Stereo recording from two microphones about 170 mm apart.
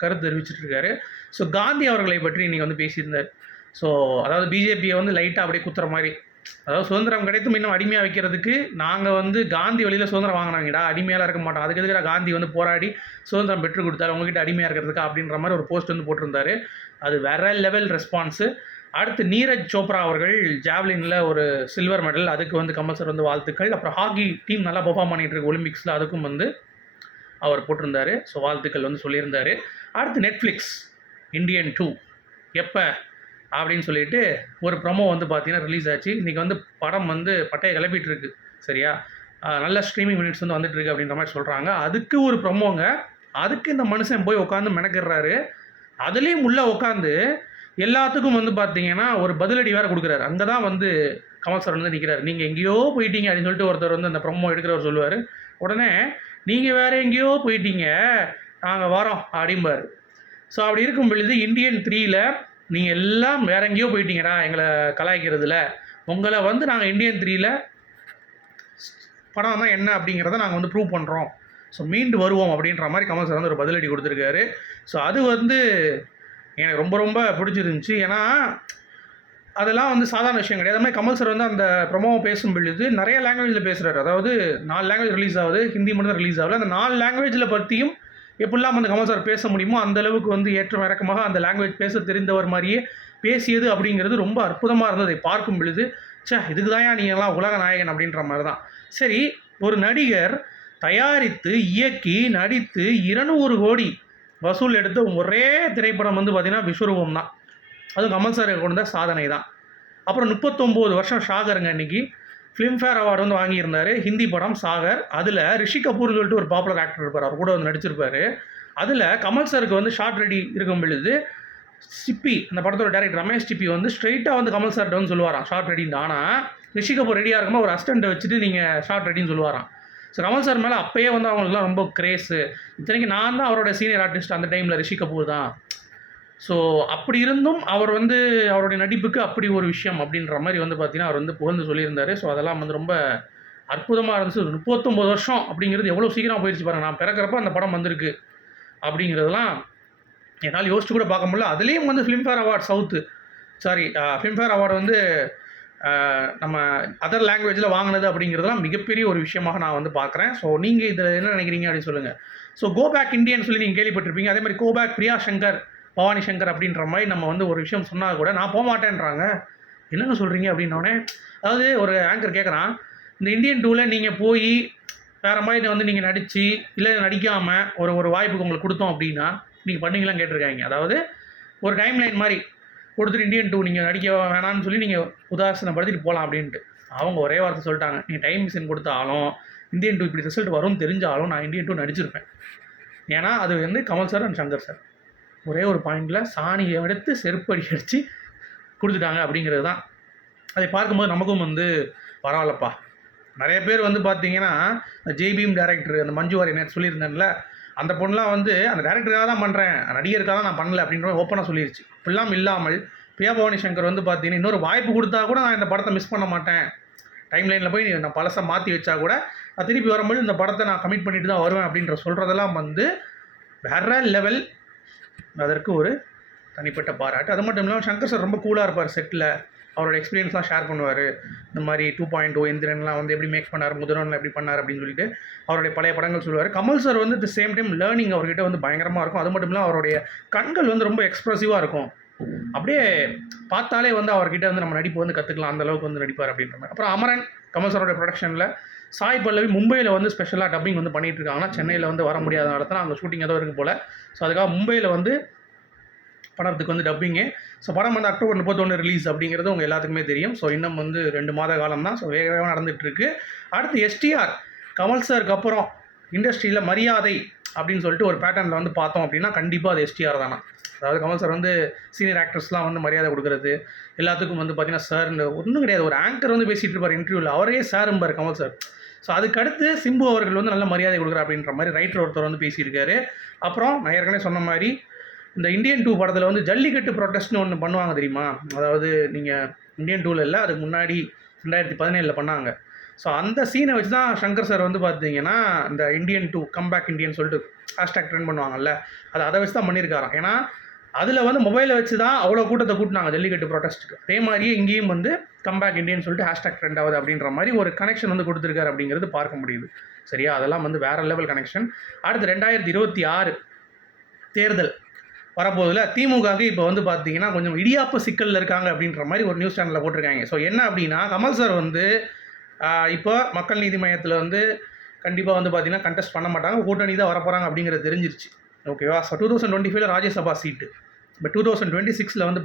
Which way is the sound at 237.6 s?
35° left (ahead or behind).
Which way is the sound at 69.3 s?
35° left (ahead or behind).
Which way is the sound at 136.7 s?
35° left (ahead or behind).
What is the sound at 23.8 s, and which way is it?
Speech, 35° left (ahead or behind).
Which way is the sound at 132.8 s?
35° left (ahead or behind).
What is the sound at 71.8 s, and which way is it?
A man's voice, 35° left (ahead or behind).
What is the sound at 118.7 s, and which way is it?
Speech, 35° left (ahead or behind).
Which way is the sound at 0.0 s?
30° left (ahead or behind).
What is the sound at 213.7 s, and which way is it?
A man's voice, 35° left (ahead or behind).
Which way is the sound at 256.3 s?
35° left (ahead or behind).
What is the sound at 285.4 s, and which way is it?
Speech, 35° left (ahead or behind).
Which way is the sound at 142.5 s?
35° left (ahead or behind).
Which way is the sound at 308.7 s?
30° left (ahead or behind).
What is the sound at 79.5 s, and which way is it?
A man's voice, 35° left (ahead or behind).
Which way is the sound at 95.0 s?
35° left (ahead or behind).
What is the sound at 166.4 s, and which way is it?
Speech, 35° left (ahead or behind).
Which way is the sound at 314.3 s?
35° left (ahead or behind).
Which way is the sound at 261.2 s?
35° left (ahead or behind).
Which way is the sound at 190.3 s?
35° left (ahead or behind).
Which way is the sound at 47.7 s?
35° left (ahead or behind).